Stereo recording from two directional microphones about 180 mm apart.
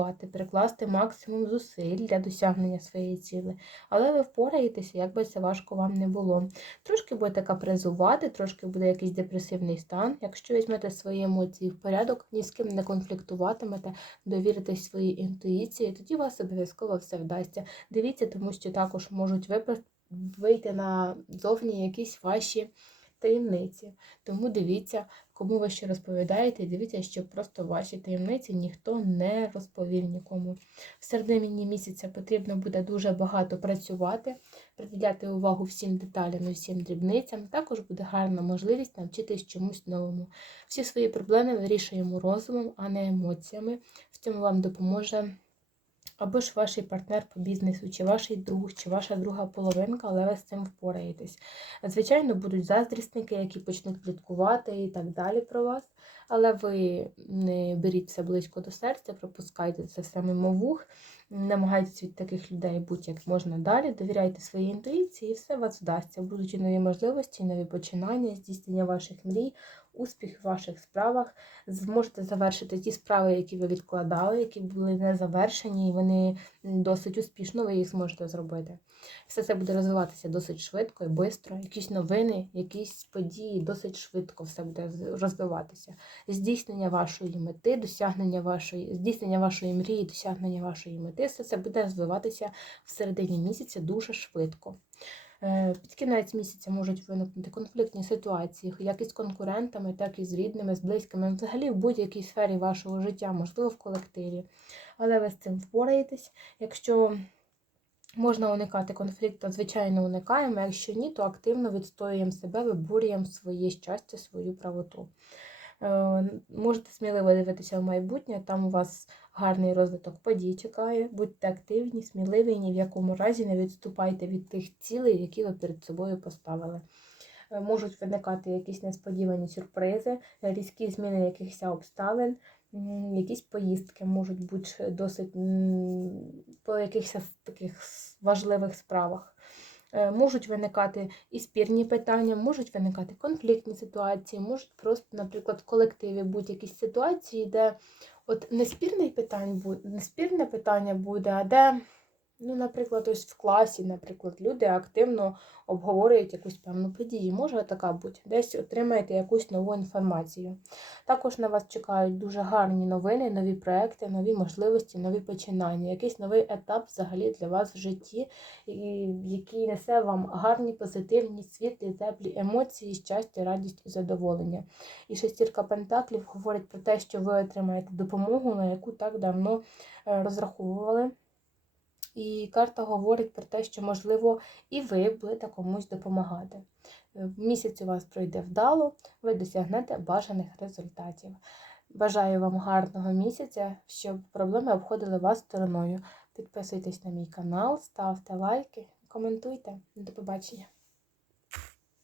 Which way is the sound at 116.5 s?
30° right (ahead or behind).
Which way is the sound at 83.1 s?
15° right (ahead or behind).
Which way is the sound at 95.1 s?
40° right (ahead or behind).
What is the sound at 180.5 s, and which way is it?
Speech, 10° right (ahead or behind).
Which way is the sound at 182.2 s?
25° right (ahead or behind).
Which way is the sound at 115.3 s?
45° right (ahead or behind).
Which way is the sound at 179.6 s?
30° right (ahead or behind).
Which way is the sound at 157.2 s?
20° right (ahead or behind).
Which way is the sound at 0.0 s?
35° right (ahead or behind).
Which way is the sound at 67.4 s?
25° right (ahead or behind).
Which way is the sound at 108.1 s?
30° right (ahead or behind).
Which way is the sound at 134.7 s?
15° right (ahead or behind).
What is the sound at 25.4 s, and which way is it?
Speech, 45° right (ahead or behind).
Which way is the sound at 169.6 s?
15° right (ahead or behind).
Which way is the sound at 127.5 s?
15° right (ahead or behind).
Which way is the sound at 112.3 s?
25° right (ahead or behind).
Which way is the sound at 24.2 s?
40° right (ahead or behind).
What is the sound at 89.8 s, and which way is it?
Speech, 30° right (ahead or behind).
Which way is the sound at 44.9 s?
30° right (ahead or behind).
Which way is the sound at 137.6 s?
40° right (ahead or behind).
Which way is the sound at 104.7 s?
40° right (ahead or behind).